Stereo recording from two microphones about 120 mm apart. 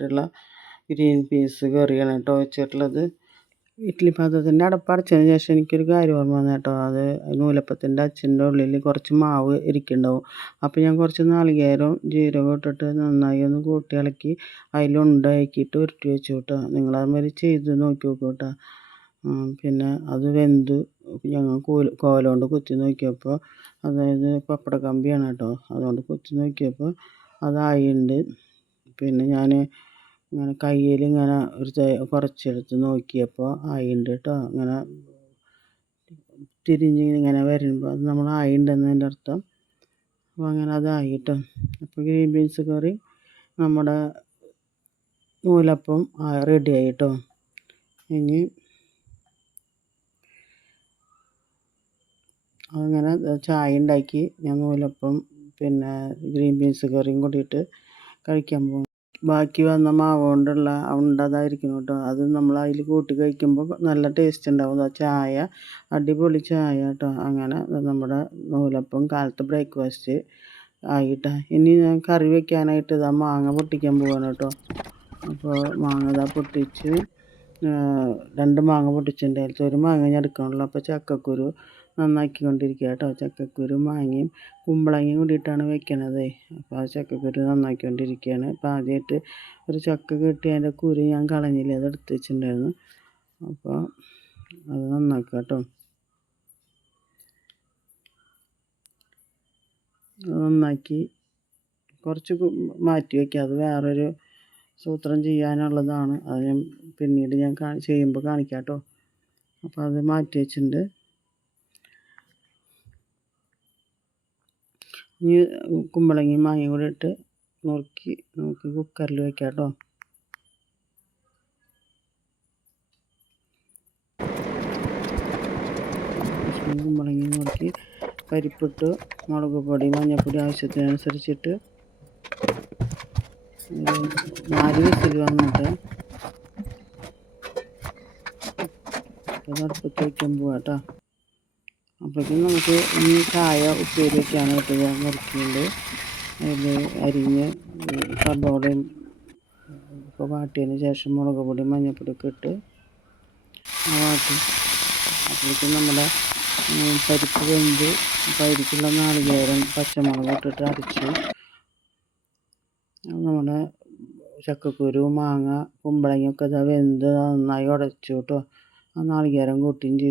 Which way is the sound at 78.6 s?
15° right (ahead or behind).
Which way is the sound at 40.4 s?
30° right (ahead or behind).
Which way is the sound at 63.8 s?
30° right (ahead or behind).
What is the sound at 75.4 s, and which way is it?
Speech, 20° right (ahead or behind).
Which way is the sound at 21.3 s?
25° right (ahead or behind).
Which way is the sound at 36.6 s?
25° right (ahead or behind).